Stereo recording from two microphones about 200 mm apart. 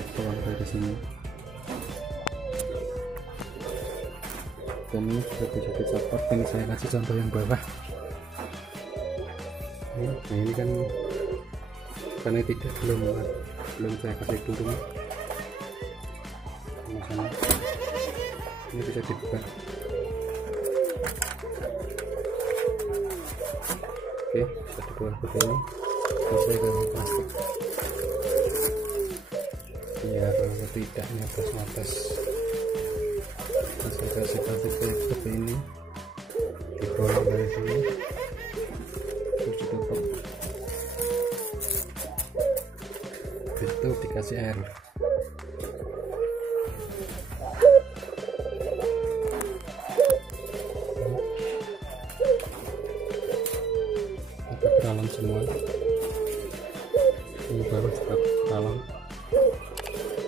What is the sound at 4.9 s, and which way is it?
Speech, centre (ahead or behind).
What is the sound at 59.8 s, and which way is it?
Music, centre (ahead or behind).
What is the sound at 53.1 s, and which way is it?
Music, centre (ahead or behind).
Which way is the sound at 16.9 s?
Centre (ahead or behind).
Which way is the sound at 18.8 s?
Centre (ahead or behind).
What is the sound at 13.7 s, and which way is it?
Music, centre (ahead or behind).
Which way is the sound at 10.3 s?
Centre (ahead or behind).